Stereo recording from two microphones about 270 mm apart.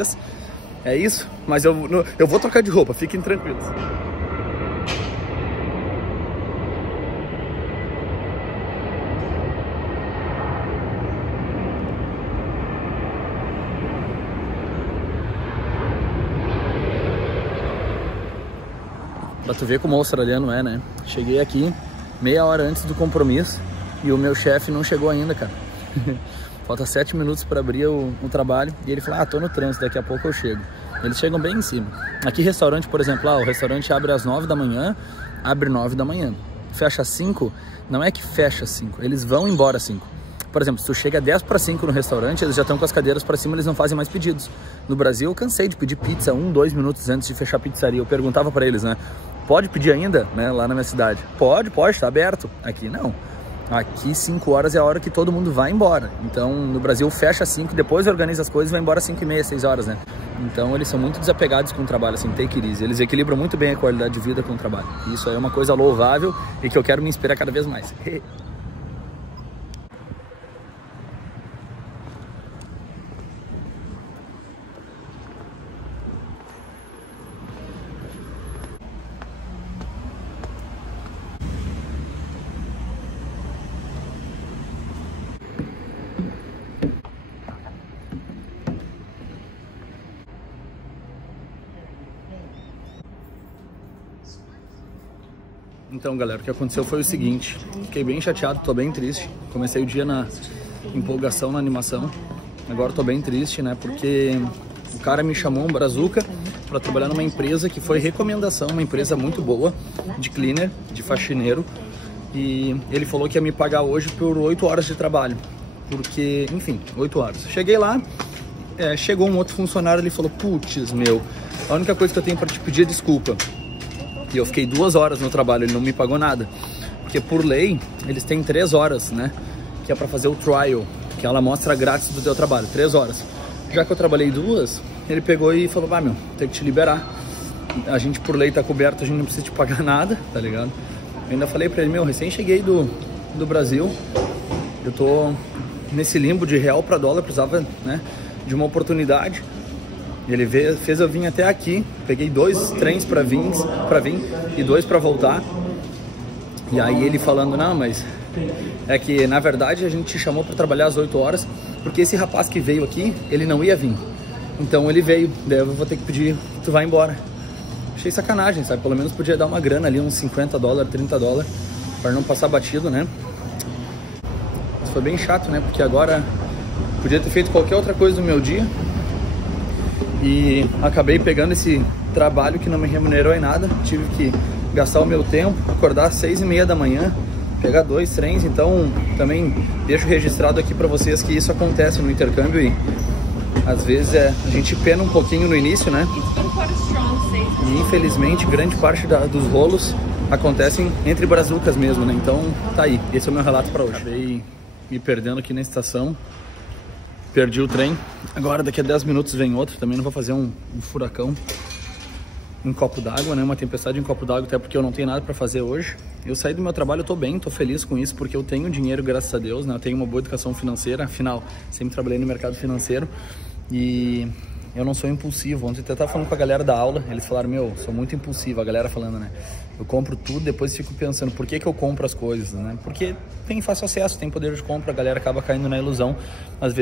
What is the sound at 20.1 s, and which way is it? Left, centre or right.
Speech, centre.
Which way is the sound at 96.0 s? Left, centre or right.
Centre.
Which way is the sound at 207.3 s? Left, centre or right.
Centre.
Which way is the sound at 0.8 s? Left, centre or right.
Centre.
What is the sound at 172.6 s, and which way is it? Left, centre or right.
Speech, centre.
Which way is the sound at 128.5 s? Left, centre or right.
Centre.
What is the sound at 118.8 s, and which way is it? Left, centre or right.
Speech, centre.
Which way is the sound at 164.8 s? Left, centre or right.
Centre.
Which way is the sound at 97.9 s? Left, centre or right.
Centre.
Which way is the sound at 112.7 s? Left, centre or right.
Centre.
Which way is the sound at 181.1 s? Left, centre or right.
Centre.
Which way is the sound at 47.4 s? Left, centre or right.
Centre.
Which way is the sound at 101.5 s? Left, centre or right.
Centre.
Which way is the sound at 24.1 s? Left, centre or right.
Centre.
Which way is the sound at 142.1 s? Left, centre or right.
Centre.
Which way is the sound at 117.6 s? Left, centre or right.
Centre.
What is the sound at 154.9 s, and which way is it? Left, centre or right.
Speech, left.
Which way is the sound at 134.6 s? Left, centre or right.
Centre.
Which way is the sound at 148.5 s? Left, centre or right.
Centre.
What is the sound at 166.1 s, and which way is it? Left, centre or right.
Speech, centre.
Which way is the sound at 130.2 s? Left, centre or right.
Centre.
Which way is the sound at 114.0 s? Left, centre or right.
Centre.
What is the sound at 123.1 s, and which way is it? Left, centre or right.
Speech, centre.